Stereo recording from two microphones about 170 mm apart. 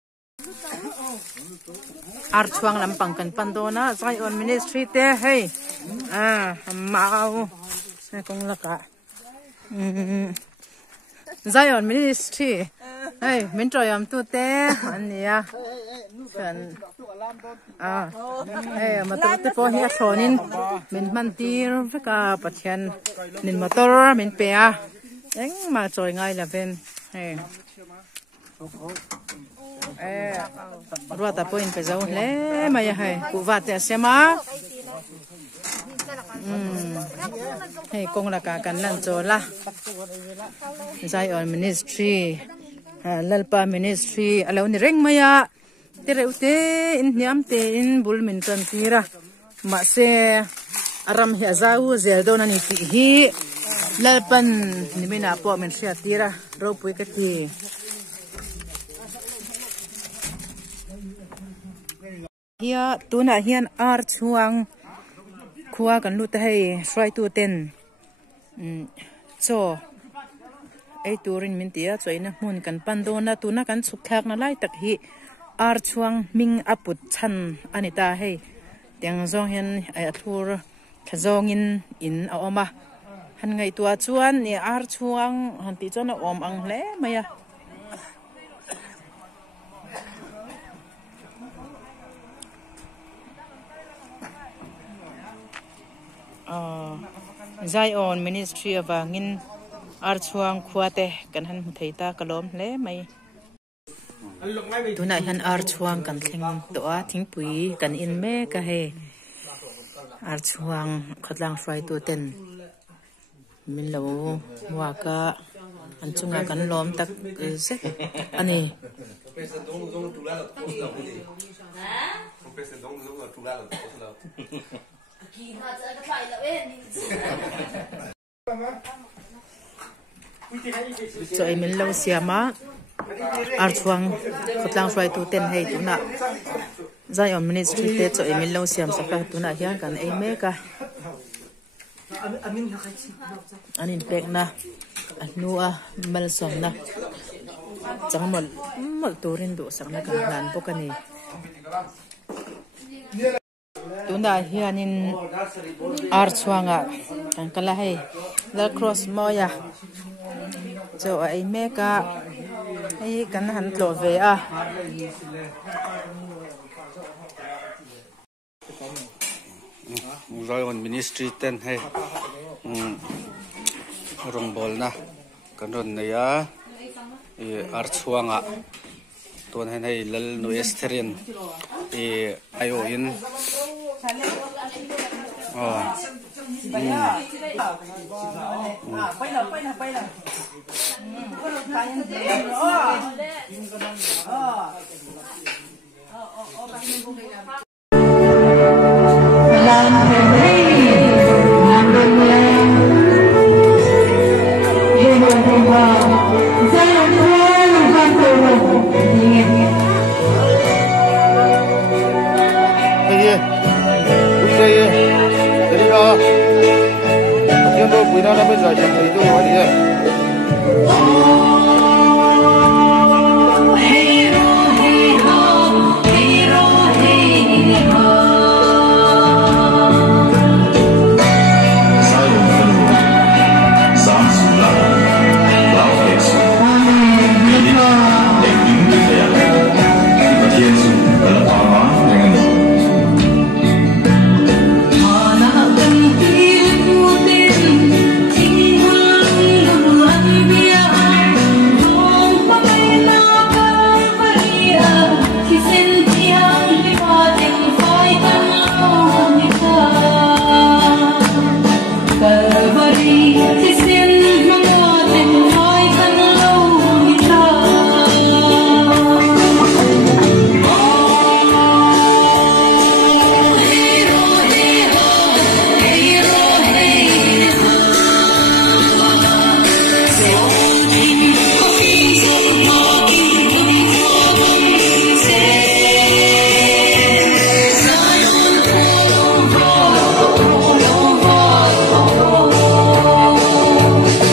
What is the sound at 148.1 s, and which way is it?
Speech, 20° left (ahead or behind).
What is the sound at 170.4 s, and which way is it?
A man's voice, centre (ahead or behind).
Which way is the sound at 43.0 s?
15° left (ahead or behind).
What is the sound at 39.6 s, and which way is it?
Speech, 30° right (ahead or behind).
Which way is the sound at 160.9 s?
Centre (ahead or behind).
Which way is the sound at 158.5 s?
Centre (ahead or behind).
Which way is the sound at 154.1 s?
Centre (ahead or behind).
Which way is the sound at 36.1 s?
Centre (ahead or behind).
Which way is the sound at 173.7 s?
Centre (ahead or behind).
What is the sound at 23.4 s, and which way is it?
Speech, 10° right (ahead or behind).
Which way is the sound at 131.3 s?
5° right (ahead or behind).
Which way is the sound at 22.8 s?
65° right (ahead or behind).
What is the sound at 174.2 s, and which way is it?
A man's voice, centre (ahead or behind).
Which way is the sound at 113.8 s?
20° left (ahead or behind).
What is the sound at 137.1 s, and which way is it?
Speech, 5° right (ahead or behind).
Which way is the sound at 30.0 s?
Centre (ahead or behind).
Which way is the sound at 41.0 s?
Centre (ahead or behind).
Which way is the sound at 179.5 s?
Centre (ahead or behind).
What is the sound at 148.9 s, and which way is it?
Speech, 10° left (ahead or behind).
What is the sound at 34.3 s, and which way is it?
Speech, 20° right (ahead or behind).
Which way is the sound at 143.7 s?
10° left (ahead or behind).